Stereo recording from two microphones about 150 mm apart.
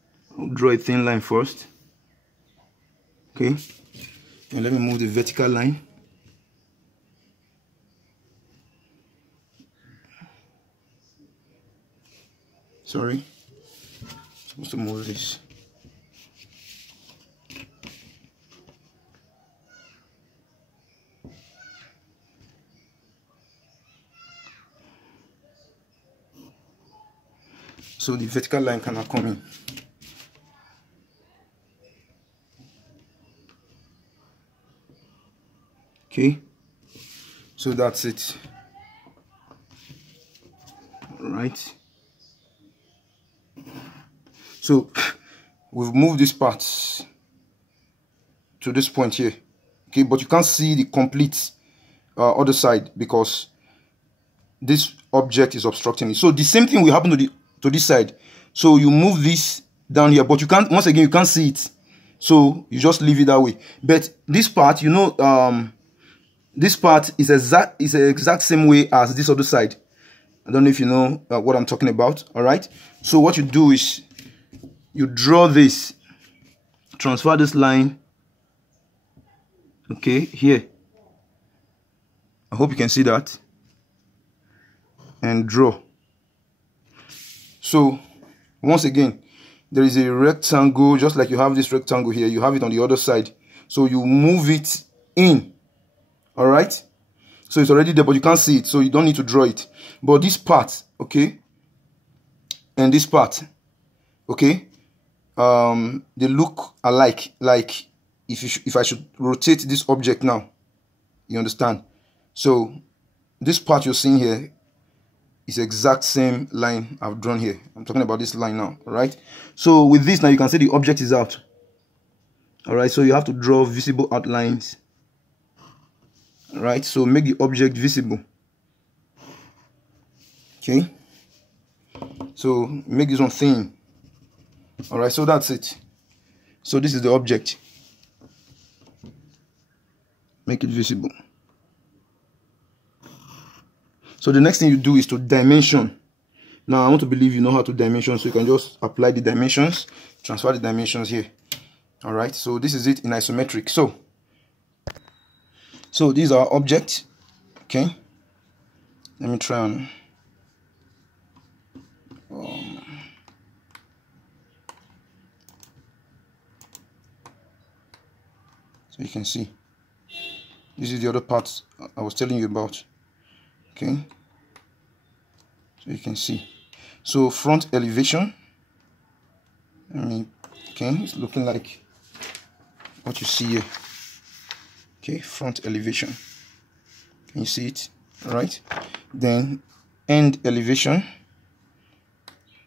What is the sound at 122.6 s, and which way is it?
Speech, 15° left (ahead or behind).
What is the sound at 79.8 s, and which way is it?
Speech, centre (ahead or behind).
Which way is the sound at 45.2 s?
10° right (ahead or behind).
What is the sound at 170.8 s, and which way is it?
Speech, centre (ahead or behind).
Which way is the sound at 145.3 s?
25° right (ahead or behind).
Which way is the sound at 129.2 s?
40° left (ahead or behind).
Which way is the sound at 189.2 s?
25° right (ahead or behind).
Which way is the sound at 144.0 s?
35° left (ahead or behind).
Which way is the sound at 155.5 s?
Centre (ahead or behind).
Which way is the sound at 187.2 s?
Centre (ahead or behind).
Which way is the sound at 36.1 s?
55° right (ahead or behind).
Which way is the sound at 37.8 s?
5° right (ahead or behind).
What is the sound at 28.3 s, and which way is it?
Speech, 5° right (ahead or behind).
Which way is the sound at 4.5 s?
45° right (ahead or behind).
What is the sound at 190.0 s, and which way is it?
Speech, 5° right (ahead or behind).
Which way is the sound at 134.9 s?
5° right (ahead or behind).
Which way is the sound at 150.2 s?
5° right (ahead or behind).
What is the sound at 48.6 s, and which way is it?
Speech, 10° right (ahead or behind).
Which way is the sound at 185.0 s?
Centre (ahead or behind).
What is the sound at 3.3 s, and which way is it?
Speech, 20° right (ahead or behind).